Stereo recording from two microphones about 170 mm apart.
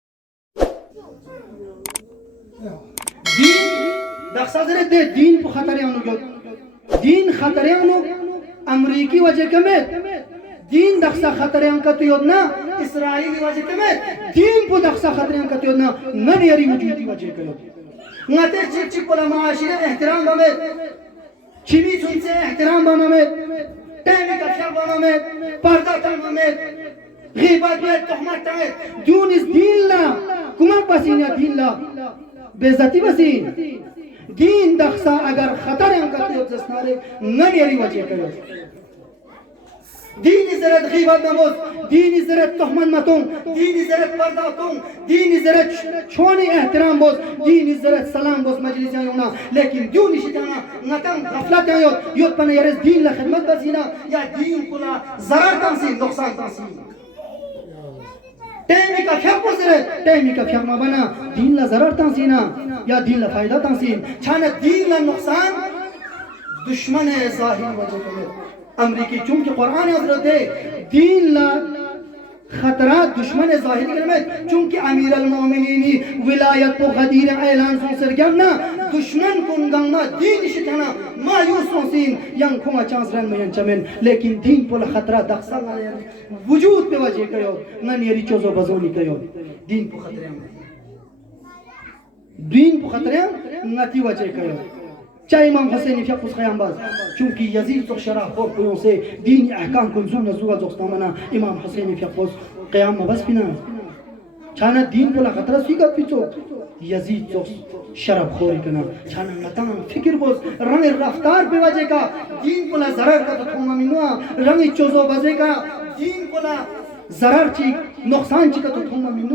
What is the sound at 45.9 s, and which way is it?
Speech, 55° right (ahead or behind).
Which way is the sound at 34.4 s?
55° right (ahead or behind).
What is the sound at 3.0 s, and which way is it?
Clang, centre (ahead or behind).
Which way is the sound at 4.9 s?
55° right (ahead or behind).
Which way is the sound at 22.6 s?
65° right (ahead or behind).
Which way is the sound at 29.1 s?
60° right (ahead or behind).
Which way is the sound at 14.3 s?
55° right (ahead or behind).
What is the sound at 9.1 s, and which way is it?
A man's voice, 60° right (ahead or behind).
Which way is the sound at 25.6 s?
55° right (ahead or behind).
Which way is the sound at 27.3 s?
55° right (ahead or behind).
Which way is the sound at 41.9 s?
50° right (ahead or behind).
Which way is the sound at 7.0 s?
55° right (ahead or behind).